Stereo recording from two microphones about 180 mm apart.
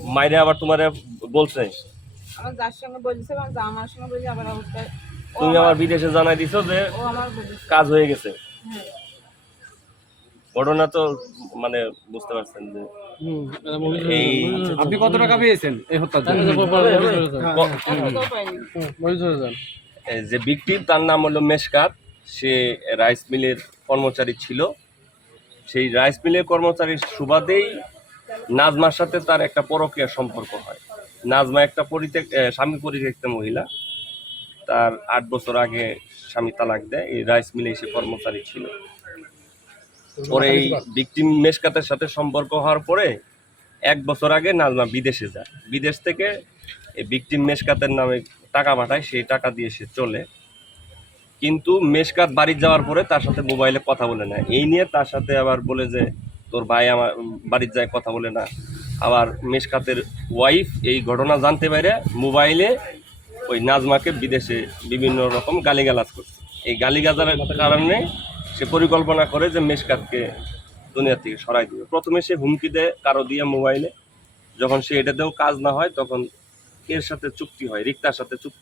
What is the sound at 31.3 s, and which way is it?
A man's voice, 15° left (ahead or behind).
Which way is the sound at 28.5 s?
15° left (ahead or behind).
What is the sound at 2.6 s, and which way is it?
Speech, 20° left (ahead or behind).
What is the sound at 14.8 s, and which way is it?
A man's voice, 55° right (ahead or behind).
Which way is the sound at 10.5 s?
5° right (ahead or behind).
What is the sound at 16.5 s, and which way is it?
Speech, 45° left (ahead or behind).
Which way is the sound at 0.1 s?
5° right (ahead or behind).